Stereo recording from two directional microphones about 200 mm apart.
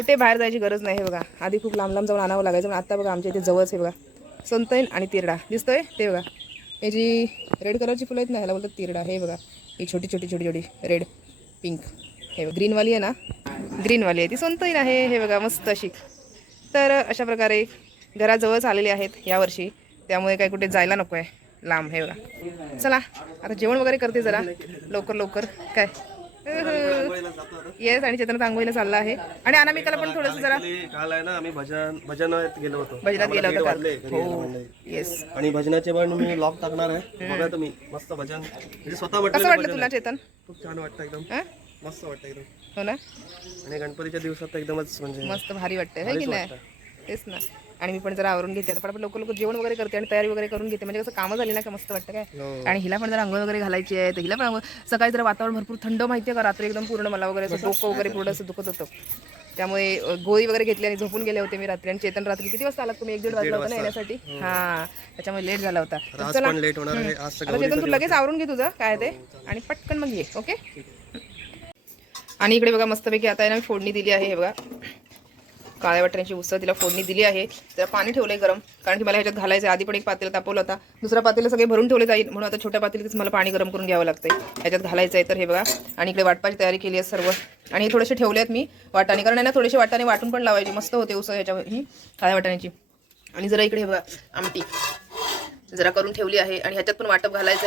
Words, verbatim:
ते बाहेर जायची गरज नाही. बघा आधी खूप लांब लांब जाऊन आणावं लागायचं, पण आता बघा आमच्या इथे जवळच आहे. बघा संतैन आणि तिरडा दिसतोय ते बघा. हे जी रेड कलरची फुलं आहेत ना ह्याला बोलतात तिरडा. हे बघा ही छोटी छोटी छोटी छोटी रेड पिंक. हे ग्रीनवाली आहे ना, ग्रीनवाली आहे ती संतैन आहे. हे बघा मस्त अशी. तर अशा प्रकारे घराजवळच आलेले आहेत यावर्षी, त्यामुळे काही कुठे जायला नको आहे लांब. हे बघा चला आता जेवण वगैरे करते जरा लवकर लवकर काय. येस आणि चेतन आंघोळीला चालला आहे. आणि अनामिकाला पण थोडंसं जरा काल आहे ना आम्ही भजन भजनात गेलो होतो भजनात गेलो होतो काल. हो येस आणि भजनाचे पण मी व्लॉग टाकणार आहे. बघा तुम्ही मस्त भजन म्हणजे स्वतः वाटलं. कसं वाटलं तुला चेतन? खूप छान वाटतं एकदम मस्त वाटतं एकदम. हो ना. आणि गणपतीच्या दिवसात एकदमच म्हणजे मस्त भारी वाटतं है की नाही. तेच ना. आणि मी पण जरा आवरून घेते पण आपण लवकर लवकर जेवण वगैरे करते आणि तयारी वगैरे करून घेते म्हणजे कसं कामं झाली ना का मस्त वाटतं काय. आणि हिला पण जरा आंघोळ वगैरे घालायची आहे. तर हिला पण सकाळी जरा वातावरण भरपूर थंड माहिती आहे का. रात्री एकदम पूर्ण मला वगैरे असं डोकं वगैरे पूर्ण असं दुखत होतं, त्यामुळे गोळी वगैरे घेतली आणि झोपून गेले होते मी रात्री. आणि चेतन रात्री किती वाजता आलात तुम्ही? एक दीड वाजला होता ना येण्यासाठी. हा त्याच्यामुळे लेट झाला होता. चला चेतन तू लगेच आवरून घे तुझं काय ते आणि पटकन मग ये. ओके. आणि इकडे बघा मस्तपैकी आता ना मी फोडणी दिली आहे. हे बघा काळ्या वाटण्याची उसळ तिला फोडणी दिली आहे. जरा पाणी ठेवलंय गरम कारण की मला ह्याच्यात घालायचं आहे. आधी पण एक पातेला तापवला होता, दुसरा पातेला सगळे भरून ठेवले जाईल म्हणून आता छोट्या पातेलीतच मला पाणी गरम करून घ्यावं लागतंय ह्याच्यात घालायचं आहे. तर हे बघा आणि इकडे वाटपाची तयारी केली आहे सर्व. आणि थोडेसे ठेवले आहेत मी वाटाणे कारण ना थोडेसे वाटाणे वाटून पण लावायचे मस्त होते उसळ ह्याच्यावर ही काळ्या वाटाण्याची. आणि जरा इकडे बघा आमटी जरा करून ठेवली आहे आणि ह्याच्यात पण वाटप घालायचं आहे.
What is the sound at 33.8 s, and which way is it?
Speech, 20° right (ahead or behind).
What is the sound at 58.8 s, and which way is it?
A woman's voice, 5° right (ahead or behind).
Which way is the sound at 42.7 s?
Centre (ahead or behind).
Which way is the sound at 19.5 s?
5° left (ahead or behind).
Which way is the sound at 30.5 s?
10° right (ahead or behind).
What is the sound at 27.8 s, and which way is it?
A woman's voice, 5° left (ahead or behind).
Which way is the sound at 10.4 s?
10° left (ahead or behind).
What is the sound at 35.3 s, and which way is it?
A man's voice, 35° right (ahead or behind).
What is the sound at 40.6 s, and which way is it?
Speech, 20° right (ahead or behind).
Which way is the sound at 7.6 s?
30° left (ahead or behind).